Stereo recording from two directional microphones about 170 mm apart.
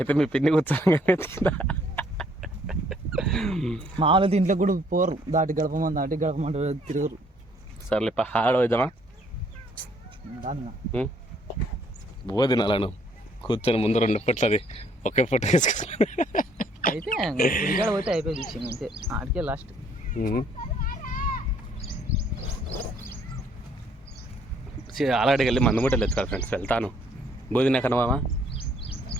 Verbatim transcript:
అయితే మీ పిన్ని కూర్చోంగా మామూలు ఇంట్లో కూడా పోరు దాటి గడపమని దాటి గడపమంటే తిరుగురు. సర్లే ఆడ పోద్దామా? బో తినాలా నువ్వు కూర్చొని ముందు రెండు ఫుట్లు అది ఒకే ఫుట్ వేసుకున్నా అయితే ఇక్కడ పోతే అయిపోయింది విషయం అంతే. ఆడికే లాస్ట్. ఆలగడ్డకి వెళ్ళి మందు మూటలు తెచ్చుకోవాలి ఫ్రెండ్స్. వెళ్తాను. బోధినా కనవామా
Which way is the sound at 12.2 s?
25° left (ahead or behind).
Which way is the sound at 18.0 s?
5° right (ahead or behind).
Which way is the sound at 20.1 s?
50° left (ahead or behind).